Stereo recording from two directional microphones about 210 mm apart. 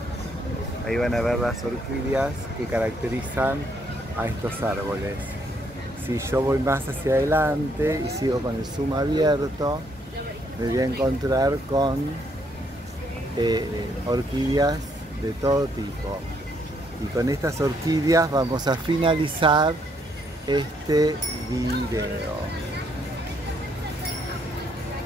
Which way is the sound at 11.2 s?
15° right (ahead or behind).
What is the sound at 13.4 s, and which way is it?
Speech, 20° right (ahead or behind).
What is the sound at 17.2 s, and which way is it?
Speech, 15° right (ahead or behind).